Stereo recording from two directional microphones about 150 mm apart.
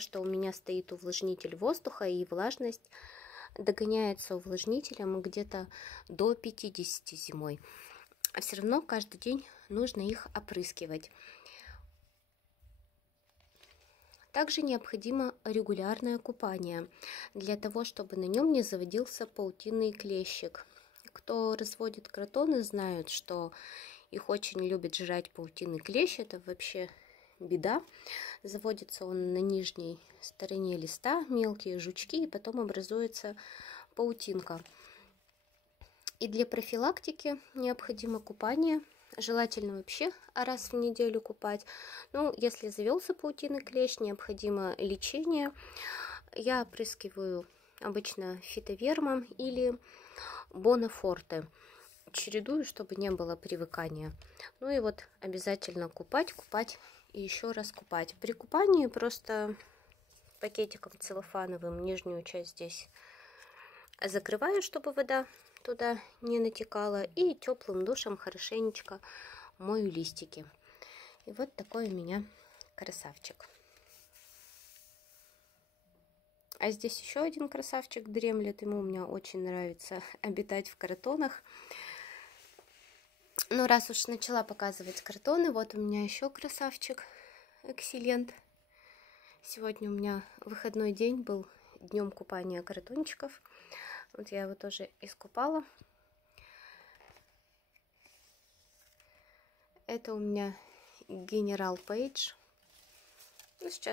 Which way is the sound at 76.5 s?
30° left (ahead or behind).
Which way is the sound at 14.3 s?
50° left (ahead or behind).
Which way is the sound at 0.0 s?
5° left (ahead or behind).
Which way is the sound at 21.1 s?
40° left (ahead or behind).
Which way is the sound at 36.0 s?
30° left (ahead or behind).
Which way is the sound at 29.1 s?
30° left (ahead or behind).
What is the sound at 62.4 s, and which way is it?
Speech, 5° right (ahead or behind).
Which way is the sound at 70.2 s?
25° left (ahead or behind).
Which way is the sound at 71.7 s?
30° left (ahead or behind).